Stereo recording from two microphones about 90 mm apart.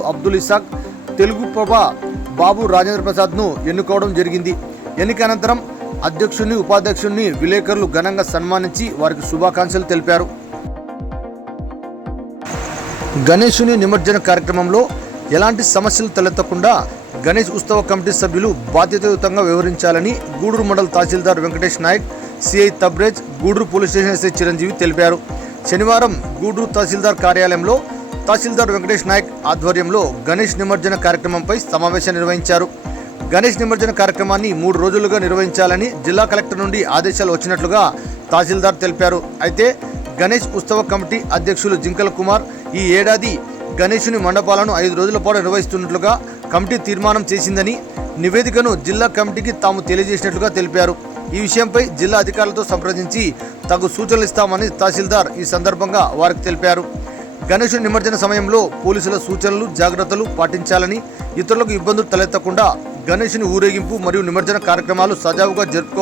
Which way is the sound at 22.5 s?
20° right (ahead or behind).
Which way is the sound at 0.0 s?
20° right (ahead or behind).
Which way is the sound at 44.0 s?
15° right (ahead or behind).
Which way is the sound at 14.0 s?
35° right (ahead or behind).